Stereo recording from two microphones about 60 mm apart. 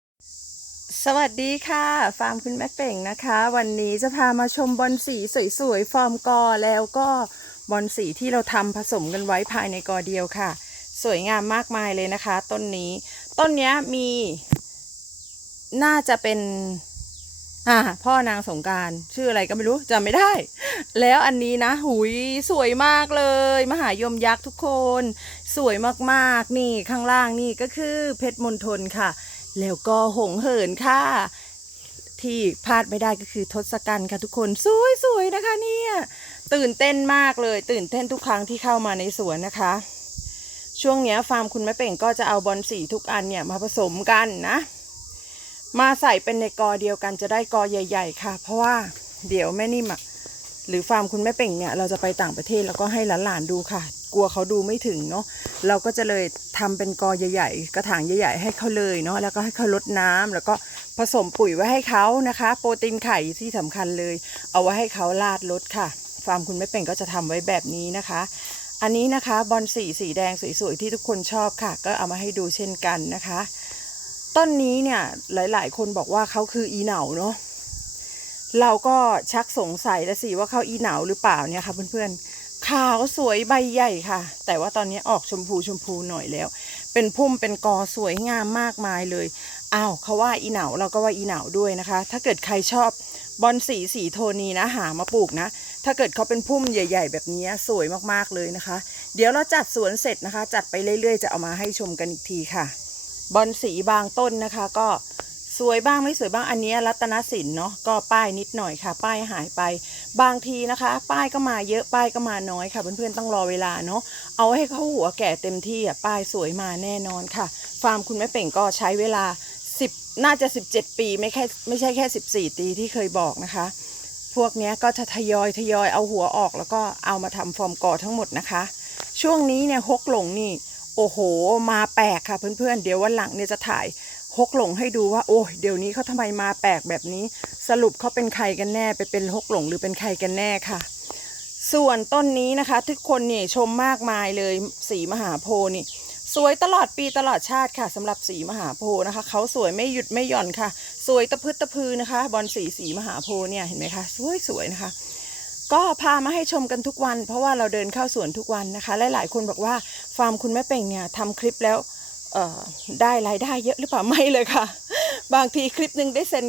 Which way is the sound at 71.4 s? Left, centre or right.
Centre.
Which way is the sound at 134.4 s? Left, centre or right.
Left.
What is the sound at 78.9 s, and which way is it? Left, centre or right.
Cricket, left.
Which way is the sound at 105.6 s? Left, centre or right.
Centre.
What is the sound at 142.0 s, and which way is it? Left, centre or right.
Cricket, left.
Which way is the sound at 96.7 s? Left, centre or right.
Left.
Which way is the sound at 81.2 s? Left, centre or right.
Left.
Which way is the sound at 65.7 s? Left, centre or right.
Centre.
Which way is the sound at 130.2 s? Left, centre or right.
Left.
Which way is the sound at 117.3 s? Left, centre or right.
Centre.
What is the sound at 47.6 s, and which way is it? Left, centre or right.
Speech, centre.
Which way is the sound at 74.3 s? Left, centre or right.
Left.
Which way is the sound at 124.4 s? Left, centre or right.
Centre.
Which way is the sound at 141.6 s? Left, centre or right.
Left.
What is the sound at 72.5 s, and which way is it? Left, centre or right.
Speech, left.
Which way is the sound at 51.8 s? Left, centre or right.
Left.